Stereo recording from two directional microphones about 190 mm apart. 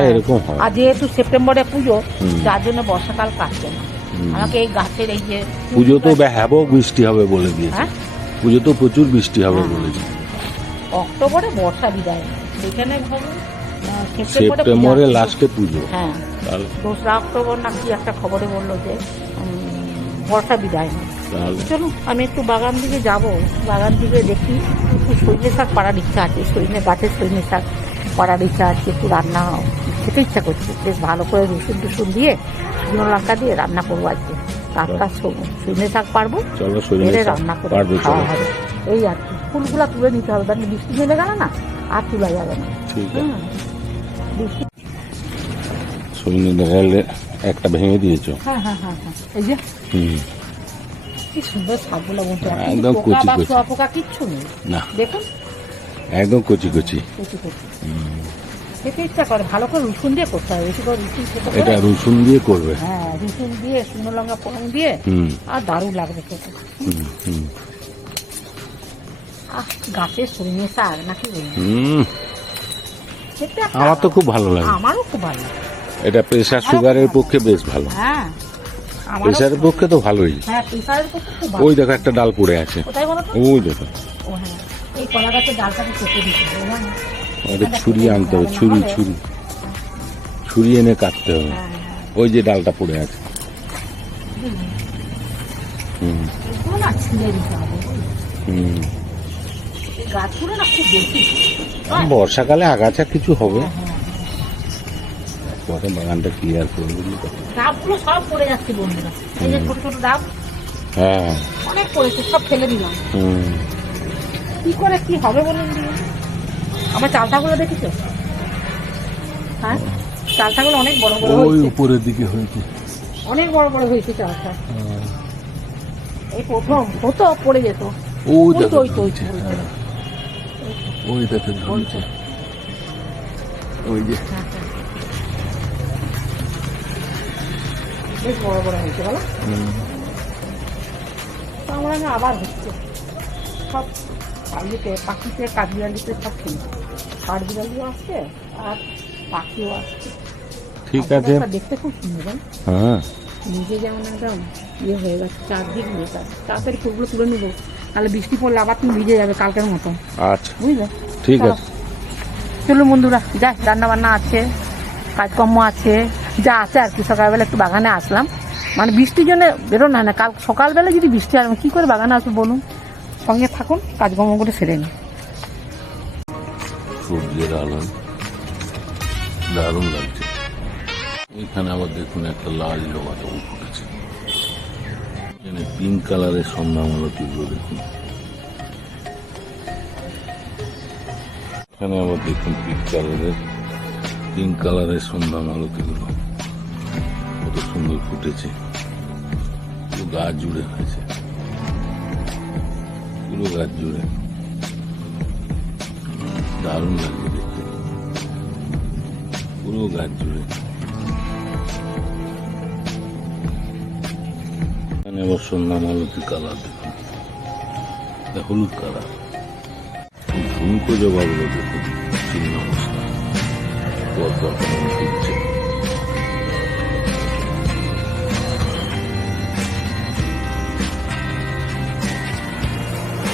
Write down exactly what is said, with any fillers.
এরকম হয়। আর যেহেতু সেপ্টেম্বরে পুজো, যার জন্য বর্ষাকাল কাটছে না। আমাকে এই গাছের এই যে পুজো তো ব্যাপক বৃষ্টি হবে বলে দিয়েছে, পুজো তো প্রচুর বৃষ্টি হবে বলেছে। অক্টোবরে বর্ষা বিদায়, এখানে সেপ্টেম্বরে লাস্টে পুজো। হ্যাঁ, দোসরা অক্টোবর না কি একটা খবরে বললো যে বর্ষা বিদায় না। চলো আমি একটু বাগান দিকে যাব, বাগান দিকে দেখি একটু সজনে শাক পাড়ার ইচ্ছা আছে, সজনে গাছের সজনে শাক পাড়ার ইচ্ছা আছে, একটু রান্না খেতে ইচ্ছা করছে, বেশ ভালো করে রসুন টুসুন দিয়ে শুকনো লঙ্কা দিয়ে রান্না করবো আজকে। টাটকা সজনে শাক পারবো, এলে রান্না করে খাওয়া হবে। এই আর কি, ফুলগুলা তুলে নিতে হবে, তাহলে বৃষ্টি নেমে গেল না আর তোলা যাবে না। সজনে দেখালে একটা ভেঙে দিয়েছো। হ্যাঁ হ্যাঁ হ্যাঁ হ্যাঁ, এই যে কি সুন্দর শাকগুলো বলতে, একদম কচি কচি, পোকা কিচ্ছু নেই না, দেখুন একদম কচি কচি কচি কচি। খেতে ইচ্ছা করে, ভালো করে রসুন দিয়ে করতে হবে, বেশি করে রসুন খেতে। এটা রসুন দিয়ে করবে? হ্যাঁ, রসুন দিয়ে শুকনো লঙ্কা ফোড়ন দিয়ে, আর দারুণ লাগবে খেতে। আহ, গাছের সজনে শাক নাকি বলুন, আমার তো খুব ভালো লাগে। আমারও খুব ভালো লাগে। এটা প্রেসার সুগারের পক্ষে বেশ ভালো। হ্যাঁ, প্রেসারের পক্ষে তো ভালোই। হ্যাঁ, প্রেসারের পক্ষে খুব ভালো। ওই দেখো একটা ডাল পড়ে আছে, ওই দেখো। ও হ্যাঁ, এই কলা গাছের ডালটাকে কেটে দিতে হবে। ওটা ছুরি আনতে হবে, ছুরি ছুরি ছুরি এনে কাটতে হবে। ওই যে ডালটা পড়ে আছে, হুম হুম গাছগুলো না খুব বেশি। বর্ষাকালে আগাছা কিছু হবে, পরে বাগানটা ক্লিয়ার করে দিলি। ডাবগুলো সব পড়ে যাচ্ছে বন্ধুরা, এই যে ছোট ছোট ডাব, হ্যাঁ অনেক পড়েছে, সব ফেলে দিলাম। কি করে কি হবে বলুন দিয়ে। আমার চালতাগুলো দেখেছো? হ্যাঁ, চালতাগুলো অনেক বড় বড় হয়েছে, ওই উপরের দিকে হয়েছে, অনেক বড় বড় হয়েছে চালতা। এই প্রথম হতো পড়ে যেত, ওই দেখো ওই তো ওই দেখো ঝুলছে, ওই যে বেশ বড় বড় হয়েছে বলো। আমার আবার হচ্ছে সব পাখিতে পাখিতে কাঠবিড়ালিতে সব ঠিক, কাঠবিড়ালিও আসছে আর পাখিও আসছে। ঠিক আছে, দেখতে খুব সুন্দর। হ্যাঁ, নিজে যেমন একদম ইয়ে হয়ে গেছে, চারদিক তাড়াতাড়ি ফুলগুলো তুলে নিবো, তাহলে বৃষ্টি পড়লে আবার তুমি ভিজে যাবে কালকের মতন। আচ্ছা বুঝলে, ঠিক আছে। চলো বন্ধুরা যাই, রান্না বান্না আছে, কাজকর্ম আছে, যা আছে আর কি। সকালবেলা একটু বাগানে আসলাম, মানে বৃষ্টির জন্য বেরোনো হয় না। কাল সকালবেলা যদি বৃষ্টি আসবে কী করে বাগানে আসবে বলুন। সঙ্গে থাকুন, কাজকর্মগুলো সেরে নিই। সবজির আলো দারুণ লাগছে। এখানে আবার দেখুন একটা লাল জবা তবু ফুটেছে, এখানে পিঙ্ক কালারের সন্ধ্যামালতিগুলো দেখুন। এখানে আবার দেখুন পিঙ্ক কালারের পিঙ্ক কালারের সন্ধ্যামালতিগুলো কত সুন্দর ফুটেছে, পুরো গাছ জুড়ে হয়েছে, পুরো গাছ জুড়ে দারুণ লাগছে দেখতে, পুরো গাছ জুড়ে। এখানে আবার সন্ধ্যামালতি কালার দেখুন, হলুদ কালার। ঝুমকো জবাগুলো দেখুন চিহ্ন অবস্থা, পরপর ফুটছে।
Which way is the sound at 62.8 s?
15° left (ahead or behind).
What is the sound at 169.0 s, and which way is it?
Speech, 15° right (ahead or behind).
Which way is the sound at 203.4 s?
Centre (ahead or behind).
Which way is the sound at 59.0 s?
15° left (ahead or behind).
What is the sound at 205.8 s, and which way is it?
Music, centre (ahead or behind).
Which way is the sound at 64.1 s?
15° left (ahead or behind).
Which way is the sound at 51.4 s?
15° left (ahead or behind).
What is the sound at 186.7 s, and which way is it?
Music, centre (ahead or behind).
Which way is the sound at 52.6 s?
Centre (ahead or behind).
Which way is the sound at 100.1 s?
Centre (ahead or behind).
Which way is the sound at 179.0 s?
Centre (ahead or behind).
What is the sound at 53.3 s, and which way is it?
Speech, centre (ahead or behind).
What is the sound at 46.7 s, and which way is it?
Speech, 5° left (ahead or behind).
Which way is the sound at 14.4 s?
5° left (ahead or behind).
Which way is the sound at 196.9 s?
Centre (ahead or behind).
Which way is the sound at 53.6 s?
15° left (ahead or behind).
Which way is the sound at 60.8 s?
15° left (ahead or behind).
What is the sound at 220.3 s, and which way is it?
Music, centre (ahead or behind).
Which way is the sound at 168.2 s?
Centre (ahead or behind).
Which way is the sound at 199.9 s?
Centre (ahead or behind).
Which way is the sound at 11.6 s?
20° left (ahead or behind).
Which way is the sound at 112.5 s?
Centre (ahead or behind).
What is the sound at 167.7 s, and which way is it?
Speech, 15° right (ahead or behind).